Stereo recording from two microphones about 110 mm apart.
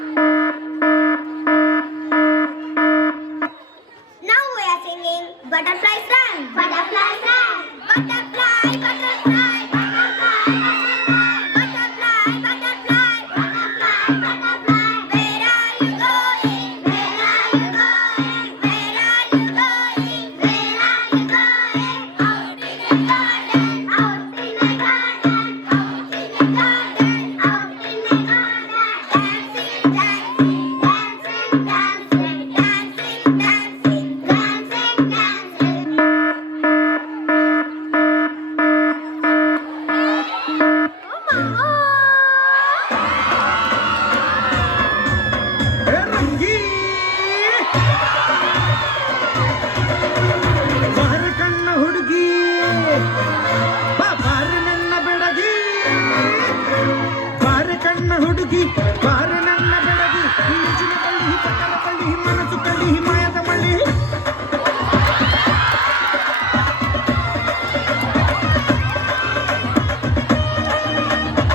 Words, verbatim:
Now we are singing Butterfly Song. Butterfly Song. Butterfly, butterfly, butterfly, butterfly, butterfly, butterfly, butterfly. Where are you going? Where are you going? Where are you going? Where are you going? Out in the garden, out in the garden, out in the garden, out in the garden. Dancing, dancing, dancing, dancing, dancing, dancing, dancing, dancing. रंगी ಬಾರ ಕಣ್ಣ ಹುಡುಗಿ ಬಾರ ನನ್ನ ಬೆಡಗಿ ಬಾರ ಕಣ್ಣ ಹುಡುಗಿ ಬಾರ ನನ್ನ ಬೆಡಗಿ ನಿಜನ ಕಳ್ಳಿ ಕಟ್ಟಲ ಕಳ್ಳಿ ಮನಸ್ಸು ಕಳ್ಳಿ ಮಾಯದ ಮಳ್ಳಿ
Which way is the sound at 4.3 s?
25° left (ahead or behind).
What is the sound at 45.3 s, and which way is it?
Music, 25° left (ahead or behind).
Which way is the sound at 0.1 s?
25° left (ahead or behind).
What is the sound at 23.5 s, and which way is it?
Music, 25° left (ahead or behind).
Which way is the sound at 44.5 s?
65° left (ahead or behind).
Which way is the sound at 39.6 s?
45° left (ahead or behind).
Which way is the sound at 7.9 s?
25° left (ahead or behind).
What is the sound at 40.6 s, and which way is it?
Music, 30° left (ahead or behind).